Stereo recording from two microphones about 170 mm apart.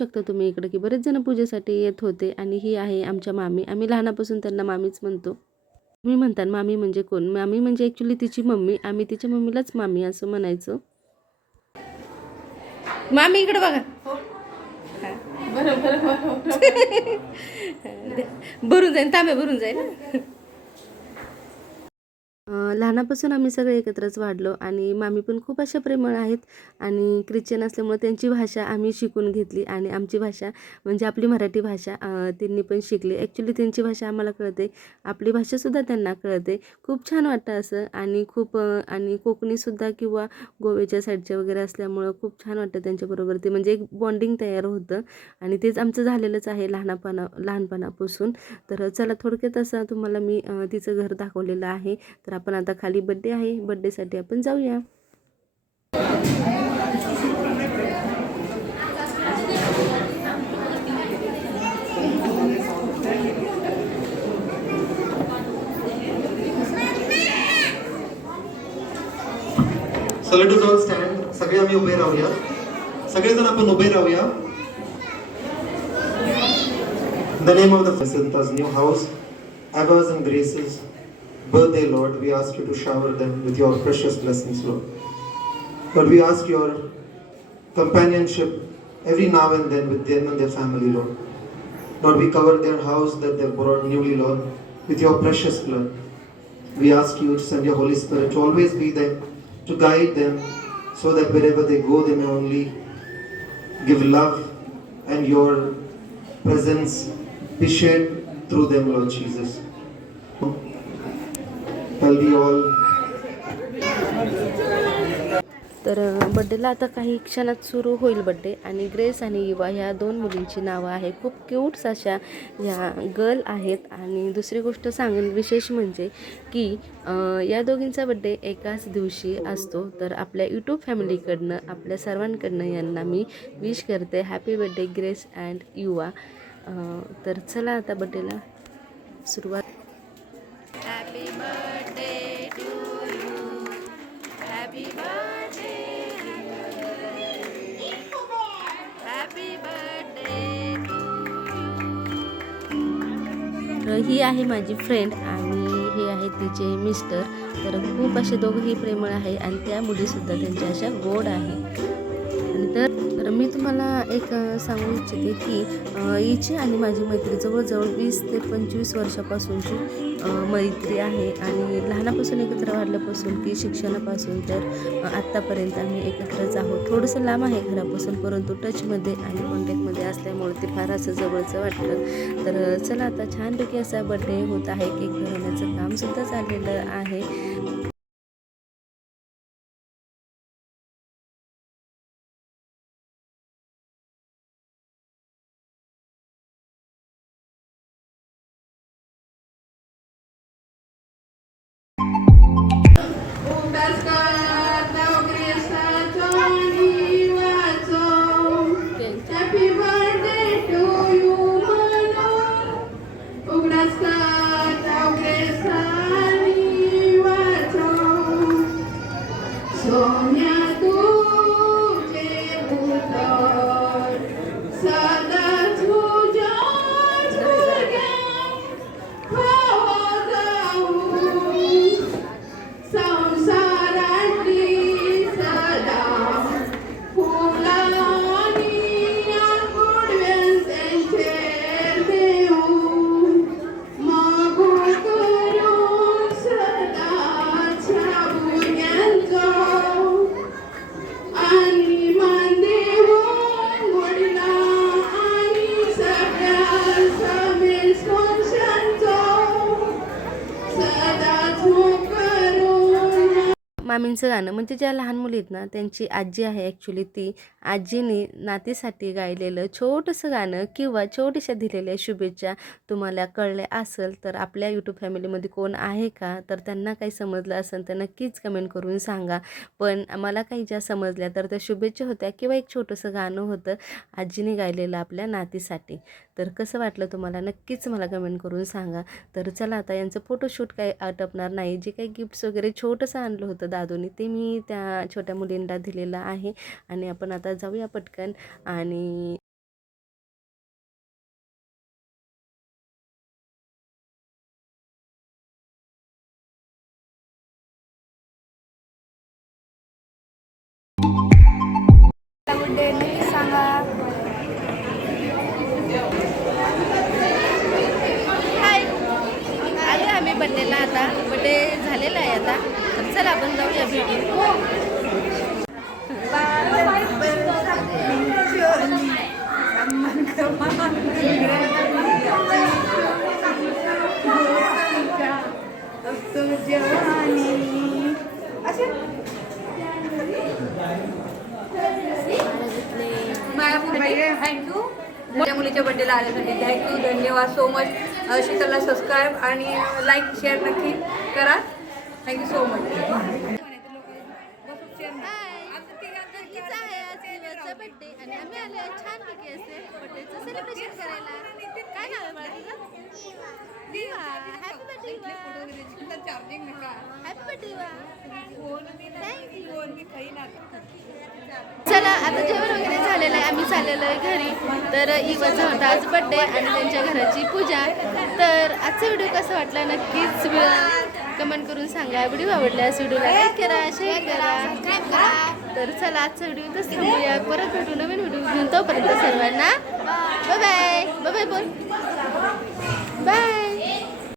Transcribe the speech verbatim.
शकता तुम्ही इकडे की बरेच जण पूजेसाठी येत होते. आणि ही आहे आमच्या मामी. आम्ही लहानापासून त्यांना मामीच म्हणतो. तुम्ही म्हणता मामी म्हणजे कोण? मामी म्हणजे ॲक्च्युली तिची मम्मी. आम्ही तिच्या मम्मीलाच मामी असं म्हणायचो. मामी इकडे बघा. भरून जाईल, तांबे भरून जाईल. लहानापासून आम्ही सगळे एकत्रच वाढलो आणि मामी पण खूप अशा प्रेमळ आहेत आणि ख्रिश्चन असल्यामुळे त्यांची भाषा आम्ही शिकून घेतली आणि आमची भाषा म्हणजे आपली मराठी भाषा त्यांनी पण शिकली. ॲक्च्युली त्यांची भाषा आम्हाला कळते, आपली भाषासुद्धा त्यांना कळते. खूप छान वाटतं असं. आणि खूप आणि कोकणीसुद्धा किंवा गोव्याच्या साईडच्या वगैरे असल्यामुळं खूप छान वाटतं त्यांच्याबरोबर. ते म्हणजे एक बॉन्डिंग तयार होतं आणि तेच आमचं झालेलंच आहे लहानपणा लहानपणापासून. तर चला थोडक्यात असं तुम्हाला मी तिचं घर दाखवलेलं आहे. तर आपण आता खाली बड्डे आहे, बड्डेसाठी आपण जाऊया. Salute all stand. सगळे आम्ही उभे राहूया, सगळेजण आपण उभे राहूया. The name of the Jacinta's new house, Evers and Grace's birthday, Lord, we ask you to shower them with your precious blessings, Lord. Lord, we ask your companionship every now and then with them and their family, Lord. Lord, we cover their house that they brought newly, Lord, with your precious blood. We ask you to send your Holy Spirit to always be there, to guide them, so that wherever they go, they may only give love and your presence be shared through them, Lord Jesus. तर बड्डेला आता काही क्षणात सुरू होईल birthday. आणि grace आणि युवा ह्या दोन मुलींची नावं आहे. खूप क्यूट्स अशा ह्या गर्ल आहेत. आणि दुसरी गोष्ट सांगेन विशेष म्हणजे की या दोघींचा बड्डे एकाच दिवशी असतो. तर आपल्या यूट्यूब फॅमिलीकडनं आपल्या सर्वांकडनं यांना मी विश करते हॅपी बड्डे ग्रेस अँड युवा. तर चला आता बड्डेला सुरुवात. Happy birthday to you, happy birthday, happy birthday to you. ही आहे माझी फ्रेंड आणि हे आहे तिचे मिस्टर. तर खूप असे दोघंही प्रेमळ आहे आणि त्या मुलीसुद्धा त्यांच्या अशा गोड आहे. आणि तर तर मी तुम्हाला एक सांगू इच्छिते की हिची आणि माझी मैत्री जवळजवळ वीस ते पंचवीस वर्षापासूनची मैत्री आहे. आणि लहानापासून एकत्र वाढल्यापासून की शिक्षणापासून तर आत्तापर्यंत आम्ही एकत्रच आहोत. थोडंसं लांब आहे घरापासून, परंतु टचमध्ये आणि कॉन्टॅक्टमध्ये असल्यामुळे ते फार असं जवळचं वाटतं. तर चला आता छानपैकी असा बड्डे होत आहे. केक बनवण्याचं कामसुद्धा चाललेलं आहे. मामींचं गाणं म्हणजे ज्या लहान मुली आहेत ना त्यांची आजी आहे ॲक्च्युली ती आजीने नातीसाठी गायलेलं छोटंसं गाणं किंवा छोट्याशा दिलेल्या शुभेच्छा तुम्हाला कळले असेल तर आपल्या यूट्यूब फॅमिलीमध्ये कोण आहे का तर त्यांना काही समजलं असेल तर नक्कीच कमेंट करून सांगा. पण मला काही ज्या समजल्या तर त्या शुभेच्छा होत्या किंवा एक छोटंसं गाणं होतं आजीने गायलेलं आपल्या नातीसाठी. तर कसं वाटलं तुम्हाला नक्कीच मला कमेंट करून सांगा. तर चला आता यांचं फोटोशूट काही आटपणार नाही. जे काही गिफ्ट्स वगैरे छोटंसं आणलं होतं दादूनी ते मी त्या छोट्या मुलींना दिलेलं आहे आणि आपण आता जाऊया पटकन. आणि आले आम्ही बड्डेला. आता बड्डे झालेला आहे आता तर चला आपण जाऊया भेटू. थँक्यू माझ्या मुलीच्या बड्डेला आल्यासाठी थँक्यू धन्यवाद सो मच. शीतलला सबस्क्राईब आणि लाईक शेअर नक्की करा. Thank you so much. बड्डे आणि आम्ही आले छानपैकी असते बड्डेचं सेलिब्रेशन करायला. काय नाव आहे मला तुझं? दिवा. हॅपी बर्थडे दिवा. चार्जिंग नका. हॅपी बर्थडे दिवा. चला आता जेवण वगैरे झालेलं आहे. आम्ही चाललेलो आहे घरी. तर इवाचा होता आज बड्डे आणि त्यांच्या घराची पूजा. तर आजचा व्हिडिओ कसा वाटला नक्कीच कमेंट करून सांगा. व्हिडिओ आवडल्यास व्हिडिओला लाईक करा शेअर करा. तर चला आजचा व्हिडिओ इथंच थांबूया. परत भेटू नवीन व्हिडिओ घेऊन. तोपर्यंत सर्वांना बाय बाय. बाय बाय बोल. बाय.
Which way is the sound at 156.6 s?
Centre (ahead or behind).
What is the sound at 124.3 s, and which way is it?
A woman's voice, centre (ahead or behind).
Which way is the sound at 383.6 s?
5° right (ahead or behind).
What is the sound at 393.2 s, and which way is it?
Children playing, 5° right (ahead or behind).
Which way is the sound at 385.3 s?
30° left (ahead or behind).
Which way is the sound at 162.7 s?
5° right (ahead or behind).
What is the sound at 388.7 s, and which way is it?
A woman's voice, 5° right (ahead or behind).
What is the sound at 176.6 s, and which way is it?
A woman's voice, 10° right (ahead or behind).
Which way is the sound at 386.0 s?
5° right (ahead or behind).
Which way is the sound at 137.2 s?
5° right (ahead or behind).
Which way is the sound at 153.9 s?
10° right (ahead or behind).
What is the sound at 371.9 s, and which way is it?
Chatter, centre (ahead or behind).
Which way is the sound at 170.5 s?
5° right (ahead or behind).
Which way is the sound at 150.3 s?
Centre (ahead or behind).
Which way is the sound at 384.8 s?
30° left (ahead or behind).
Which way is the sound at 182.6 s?
5° right (ahead or behind).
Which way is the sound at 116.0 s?
15° right (ahead or behind).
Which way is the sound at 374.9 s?
Centre (ahead or behind).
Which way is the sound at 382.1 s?
Centre (ahead or behind).